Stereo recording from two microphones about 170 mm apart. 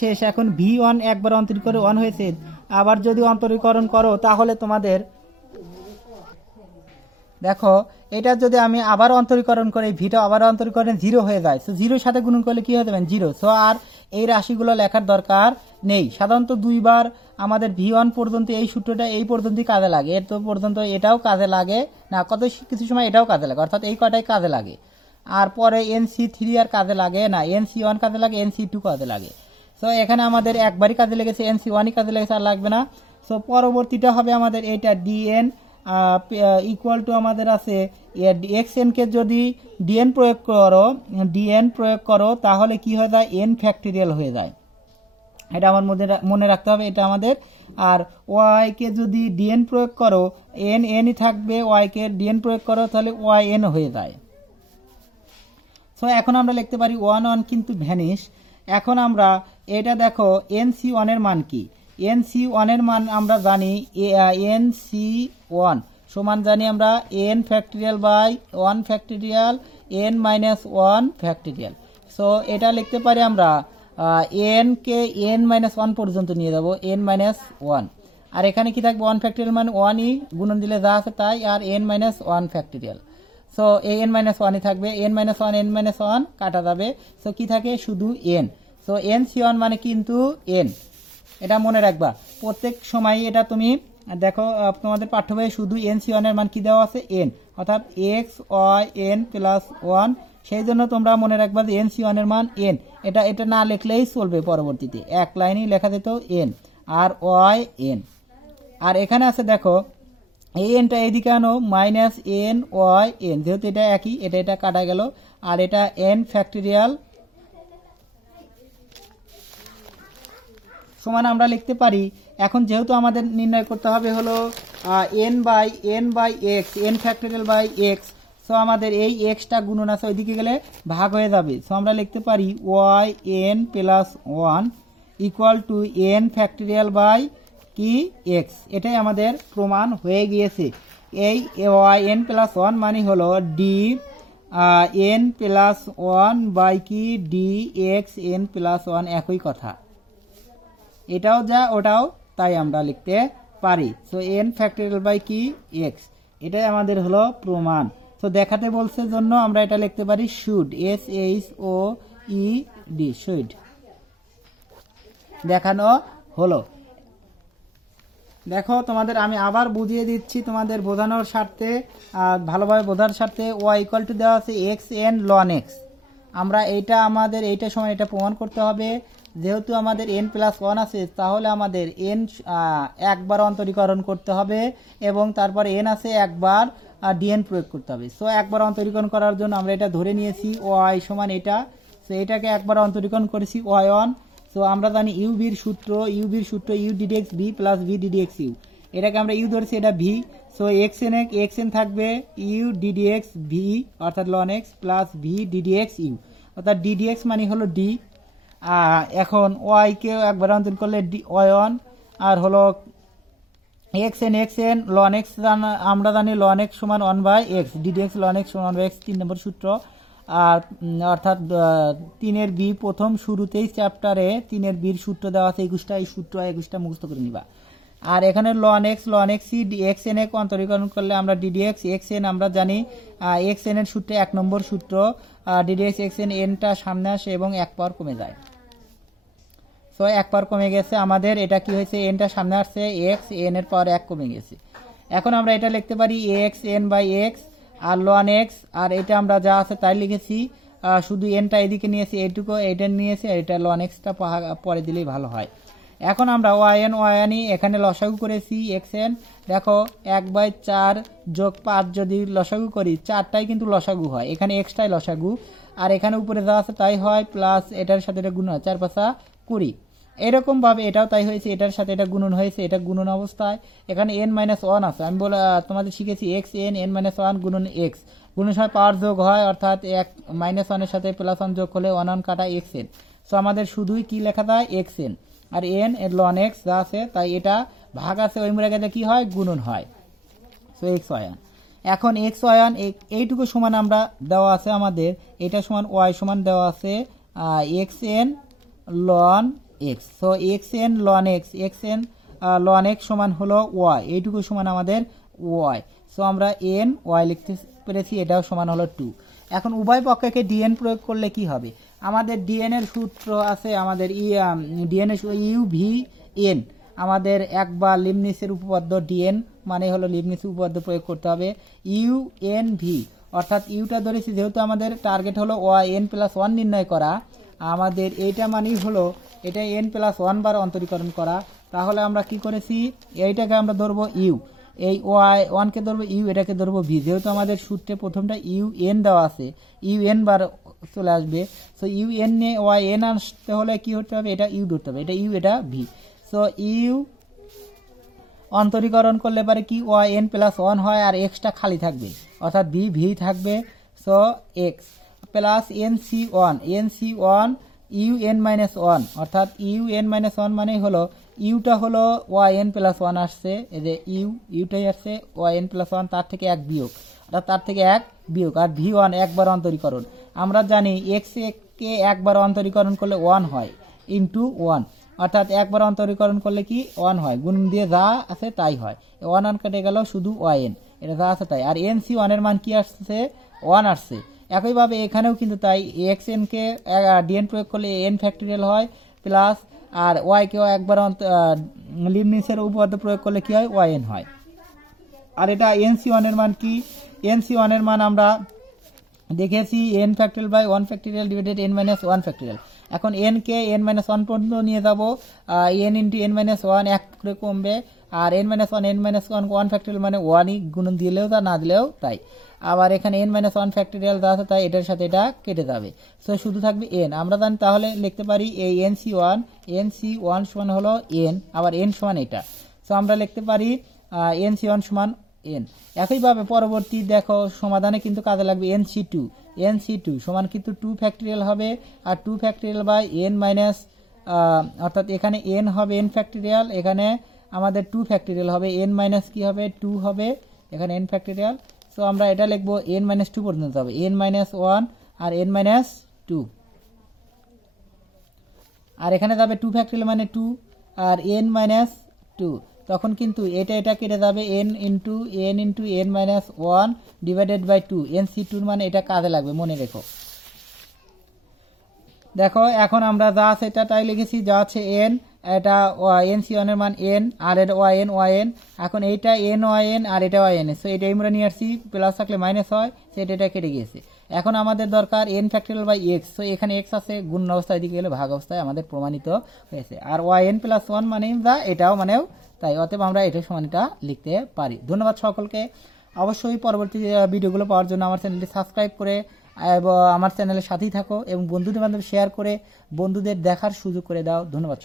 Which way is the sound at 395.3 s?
40° right (ahead or behind).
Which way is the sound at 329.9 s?
25° right (ahead or behind).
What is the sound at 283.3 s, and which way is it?
Speech, 35° right (ahead or behind).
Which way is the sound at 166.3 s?
40° right (ahead or behind).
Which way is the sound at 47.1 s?
40° right (ahead or behind).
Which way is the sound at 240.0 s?
30° right (ahead or behind).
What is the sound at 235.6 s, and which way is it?
Speech, 30° right (ahead or behind).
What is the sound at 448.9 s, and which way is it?
Speech, 35° right (ahead or behind).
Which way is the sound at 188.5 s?
30° right (ahead or behind).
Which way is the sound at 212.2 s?
35° right (ahead or behind).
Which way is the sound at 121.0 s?
25° right (ahead or behind).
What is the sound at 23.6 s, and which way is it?
Speech, 25° right (ahead or behind).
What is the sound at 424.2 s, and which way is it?
Speech, 35° right (ahead or behind).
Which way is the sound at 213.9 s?
35° right (ahead or behind).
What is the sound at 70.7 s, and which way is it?
A man's voice, 30° right (ahead or behind).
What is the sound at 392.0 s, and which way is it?
Speech, 45° right (ahead or behind).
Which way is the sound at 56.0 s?
35° right (ahead or behind).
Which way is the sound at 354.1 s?
30° right (ahead or behind).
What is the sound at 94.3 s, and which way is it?
Speech, 40° right (ahead or behind).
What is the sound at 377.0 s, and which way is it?
Speech, 40° right (ahead or behind).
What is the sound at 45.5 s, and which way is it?
Speech, 45° right (ahead or behind).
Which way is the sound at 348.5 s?
30° right (ahead or behind).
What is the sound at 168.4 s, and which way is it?
Speech, 25° right (ahead or behind).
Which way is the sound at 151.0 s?
30° right (ahead or behind).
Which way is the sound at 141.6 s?
35° right (ahead or behind).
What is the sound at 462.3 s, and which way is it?
Speech, 35° right (ahead or behind).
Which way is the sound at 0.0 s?
50° right (ahead or behind).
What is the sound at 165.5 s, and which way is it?
Speech, 25° right (ahead or behind).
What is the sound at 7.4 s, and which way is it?
Speech, 25° right (ahead or behind).